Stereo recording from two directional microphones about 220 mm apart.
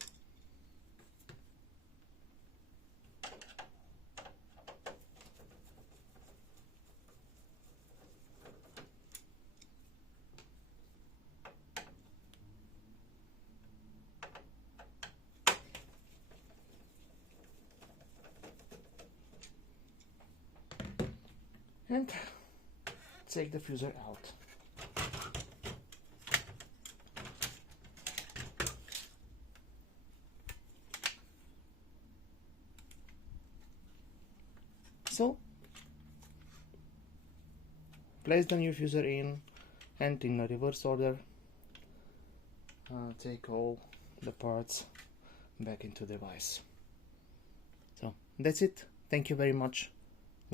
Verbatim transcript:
And take the fusor out. So, place the new fusor in, and in a reverse order uh, take all the parts back into the device. So that's it. Thank you very much.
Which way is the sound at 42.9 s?
45° left (ahead or behind).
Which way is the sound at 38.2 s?
40° left (ahead or behind).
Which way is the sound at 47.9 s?
40° left (ahead or behind).